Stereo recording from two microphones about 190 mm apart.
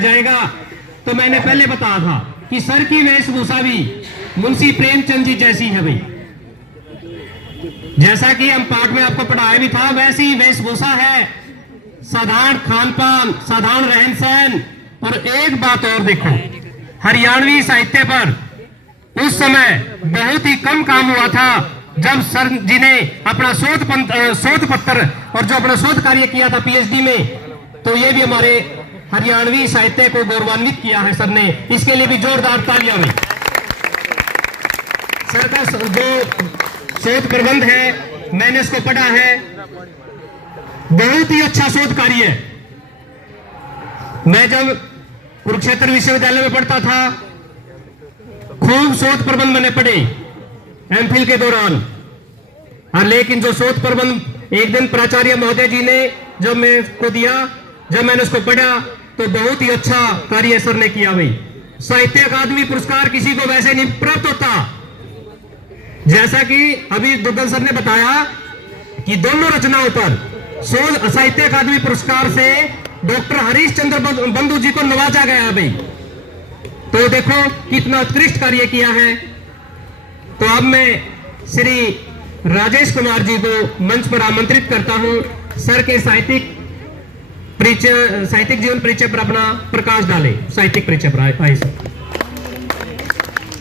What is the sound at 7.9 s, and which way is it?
A man's voice, 35° right (ahead or behind).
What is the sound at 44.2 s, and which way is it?
A man's voice, 35° right (ahead or behind).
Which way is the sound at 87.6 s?
30° right (ahead or behind).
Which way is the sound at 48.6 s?
35° right (ahead or behind).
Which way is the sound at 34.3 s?
55° right (ahead or behind).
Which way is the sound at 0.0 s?
30° right (ahead or behind).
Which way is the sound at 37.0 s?
45° right (ahead or behind).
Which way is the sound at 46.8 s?
35° right (ahead or behind).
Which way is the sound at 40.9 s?
45° right (ahead or behind).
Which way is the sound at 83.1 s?
30° right (ahead or behind).